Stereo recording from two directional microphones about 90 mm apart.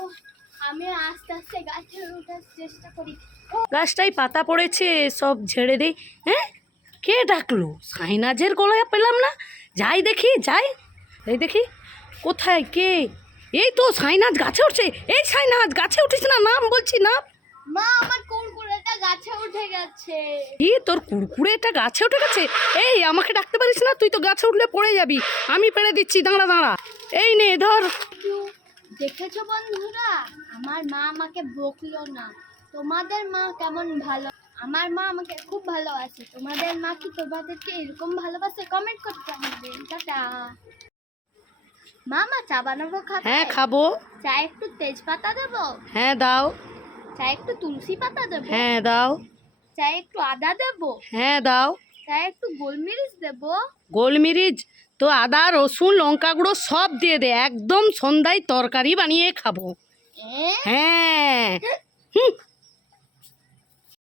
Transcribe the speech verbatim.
আমি আস্তে আস্তে গাছে ওঠার চেষ্টা করি। গাছটাই পাতা পড়েছে, সব ঝেড়ে দিই। হ্যাঁ, কে ডাকলো? সাইনাজের গলায় পেলাম না। যাই দেখি, যাই এই দেখি কোথায় কে। এই তো সাইনাজ গাছে উঠছে। এই সাইনাজ গাছে উঠিস না, নাম বলছি না। মা, আমার কুরকুরেটা গাছে উঠে গেছে। এই তোর কুরকুরেটা গাছে উঠে গেছে? এই আমাকে ডাকতে পারিস না? তুই তো গাছে উঠলে পড়ে যাবি। আমি পেড়ে দিচ্ছি, দাঁড়া দাঁড়া। এই নে ধর। দেখেছো বন্ধুরা, আমার মা আমাকে বকলো না। তোমাদের মা কেমন ভালো। আমার মা আমাকে খুব ভালোবাসে। তোমাদের মা কি তোমাদেরকে এরকম ভালোবাসে? কমেন্ট করতে হবে। টাটা। মা, মা চা বানাবো? খাবে? হ্যাঁ খাবো। চা একটু তেজপাতা দেবো? হ্যাঁ দাও। চা একটু তুলসী পাতা দেবো? হ্যাঁ দাও। চা একটু আদা দেবো? হ্যাঁ দাও। চা একটু গোলমরিচ দেবো? গোলমরিচ তো আদা রসুন লঙ্কা গুঁড়ো সব দিয়ে দে। একদম সন্ধ্যায় তরকারি বানিয়ে খাবো। হ্যাঁ।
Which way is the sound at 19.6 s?
15° right (ahead or behind).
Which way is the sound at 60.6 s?
25° left (ahead or behind).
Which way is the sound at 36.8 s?
35° right (ahead or behind).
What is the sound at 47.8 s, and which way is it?
A woman's voice, 35° right (ahead or behind).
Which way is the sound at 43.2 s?
25° left (ahead or behind).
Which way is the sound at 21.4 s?
30° left (ahead or behind).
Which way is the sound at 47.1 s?
25° right (ahead or behind).